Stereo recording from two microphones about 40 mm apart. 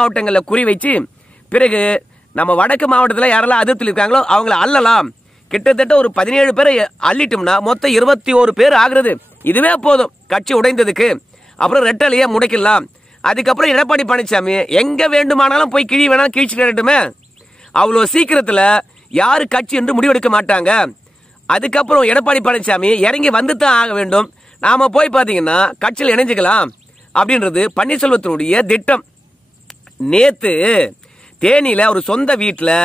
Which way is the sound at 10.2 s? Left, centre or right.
Centre.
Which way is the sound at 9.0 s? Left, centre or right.
Left.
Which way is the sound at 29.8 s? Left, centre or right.
Left.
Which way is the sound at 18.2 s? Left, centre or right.
Left.